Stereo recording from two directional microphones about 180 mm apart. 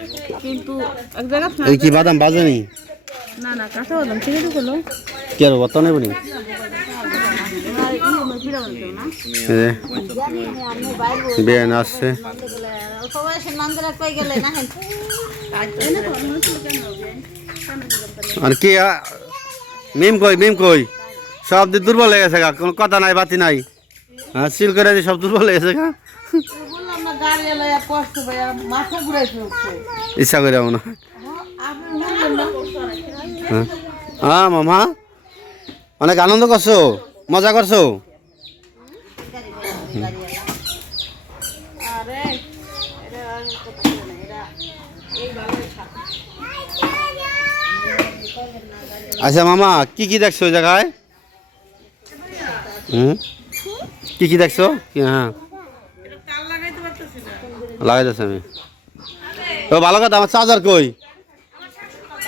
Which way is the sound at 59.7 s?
5° right (ahead or behind).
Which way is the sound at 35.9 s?
15° right (ahead or behind).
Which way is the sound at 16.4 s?
40° right (ahead or behind).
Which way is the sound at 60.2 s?
25° right (ahead or behind).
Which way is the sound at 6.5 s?
70° right (ahead or behind).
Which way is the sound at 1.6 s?
60° right (ahead or behind).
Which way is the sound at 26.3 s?
25° right (ahead or behind).